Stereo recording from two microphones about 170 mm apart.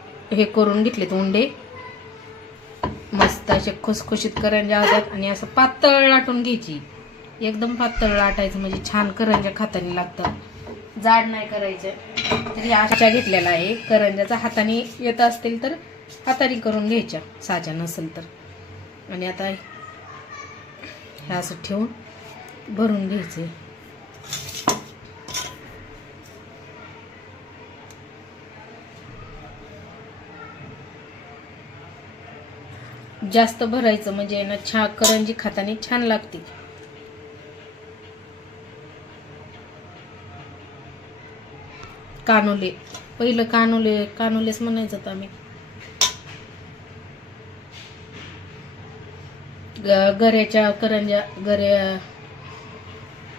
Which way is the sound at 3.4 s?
20° left (ahead or behind).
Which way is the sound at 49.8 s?
30° left (ahead or behind).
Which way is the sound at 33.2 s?
30° left (ahead or behind).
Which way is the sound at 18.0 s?
20° left (ahead or behind).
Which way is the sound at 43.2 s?
30° left (ahead or behind).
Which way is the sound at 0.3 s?
30° left (ahead or behind).